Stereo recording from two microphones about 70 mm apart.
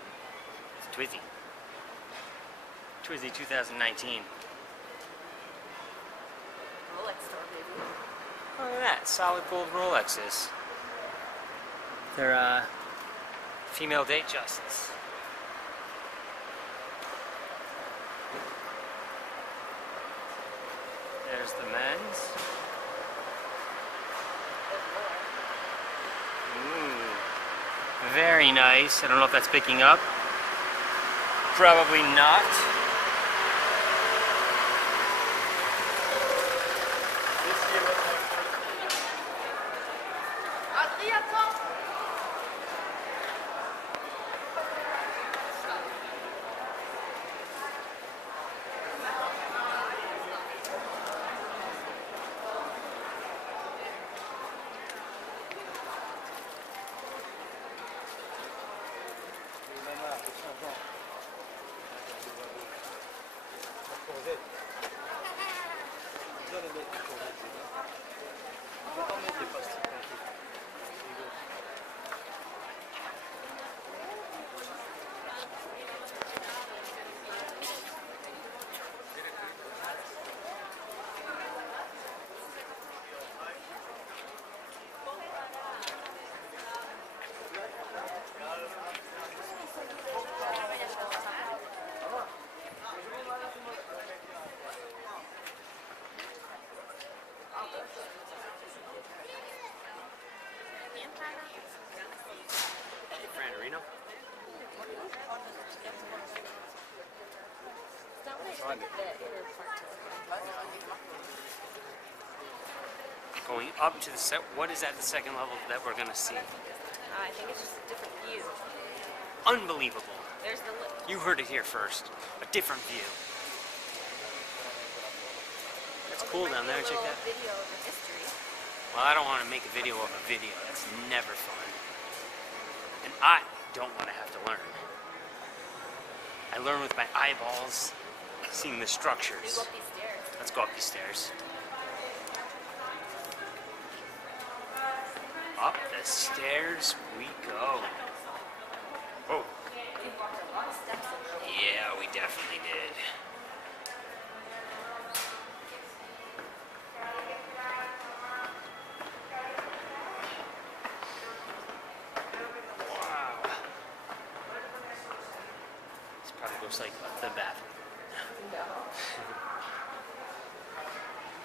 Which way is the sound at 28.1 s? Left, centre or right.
Centre.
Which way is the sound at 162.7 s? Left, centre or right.
Centre.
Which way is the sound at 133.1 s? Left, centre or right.
Centre.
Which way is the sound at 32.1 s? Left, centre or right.
Left.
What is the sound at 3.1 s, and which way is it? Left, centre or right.
Speech, centre.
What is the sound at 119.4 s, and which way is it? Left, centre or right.
A man's voice, centre.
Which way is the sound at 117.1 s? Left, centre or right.
Right.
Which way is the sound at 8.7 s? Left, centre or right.
Centre.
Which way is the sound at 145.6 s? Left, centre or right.
Centre.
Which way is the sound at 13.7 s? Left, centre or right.
Centre.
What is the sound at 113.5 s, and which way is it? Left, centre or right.
A man's voice, centre.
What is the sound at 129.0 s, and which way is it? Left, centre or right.
A man's voice, centre.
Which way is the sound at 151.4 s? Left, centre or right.
Centre.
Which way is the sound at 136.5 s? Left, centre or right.
Centre.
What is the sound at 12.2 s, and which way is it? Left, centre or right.
Speech, right.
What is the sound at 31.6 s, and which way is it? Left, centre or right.
Speech, centre.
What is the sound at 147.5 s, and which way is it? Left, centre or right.
Speech, right.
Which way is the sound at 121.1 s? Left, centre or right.
Centre.